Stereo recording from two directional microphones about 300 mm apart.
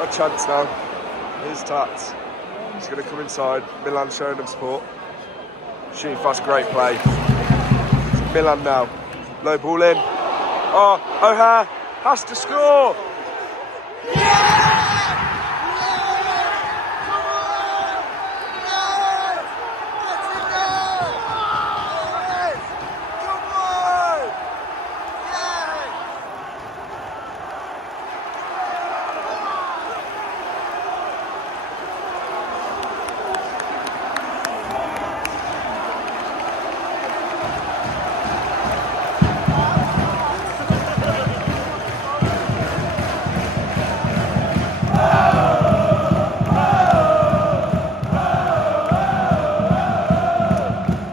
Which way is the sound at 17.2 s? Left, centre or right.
Centre.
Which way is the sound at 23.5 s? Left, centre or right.
Centre.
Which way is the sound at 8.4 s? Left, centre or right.
Centre.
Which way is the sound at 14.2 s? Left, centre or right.
Centre.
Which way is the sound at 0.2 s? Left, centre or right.
Centre.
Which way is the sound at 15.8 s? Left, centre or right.
Centre.